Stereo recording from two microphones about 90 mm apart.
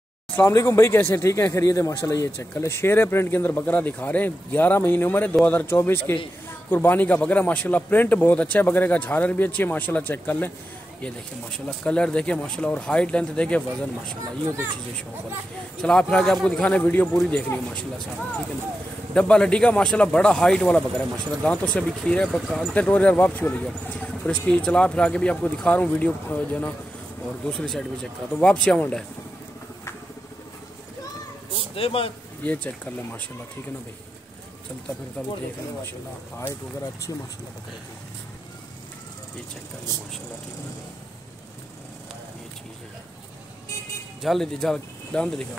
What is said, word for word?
अस्सलाम वालेकुम भाई, कैसे ठीक हैं? खैरियत है माशाल्लाह। ये चेक कल शेर प्रिंट के अंदर बकरा दिखा रहे हैं, ग्यारह महीने उम्र है, दो हज़ार चौबीस के कुर्बानी का बकरा माशाल्लाह। प्रिंट बहुत अच्छा है, बकरे का झालर भी अच्छी है माशाल्लाह। चेक कर लें, ये देखिए माशाल्लाह, कलर देखिए माशाल्लाह, और हाइट लेंथ देखिए, वजन माशाल्लाह, ये तो चीज़ें शौक है। चलो आप फिर आपको दिखाने, वीडियो पूरी देखनी है माशाल्लाह साहब, ठीक है ना। डब्बा लड्डी का माशाल्लाह बड़ा हाइट वाला बकरा है माशाल्लाह, दांतों से भी खीर है, अंतर टोर यार वापसी हो गया। फिर इसकी चला फिर आगे भी आपको दिखा रहा हूँ वीडियो जो है ना, और दूसरी साइड भी चेक करा तो वापसी आउंड है, ये चेक कर ले माशाल्लाह, ठीक है ना भाई। चलता फिरता भी देख लें माशाल्लाह, हाइट वगैरह अच्छी है माशाल्लाह बकरे की, ये चेक कर ले माशाल्लाह, ठीक है ना भाई। ये चीज़ है, जाल ले दी, जाल डांद दिखा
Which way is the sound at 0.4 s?
30° left (ahead or behind).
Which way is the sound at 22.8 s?
15° left (ahead or behind).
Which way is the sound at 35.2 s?
15° left (ahead or behind).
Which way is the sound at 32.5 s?
15° left (ahead or behind).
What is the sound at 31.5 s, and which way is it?
Speech, 90° left.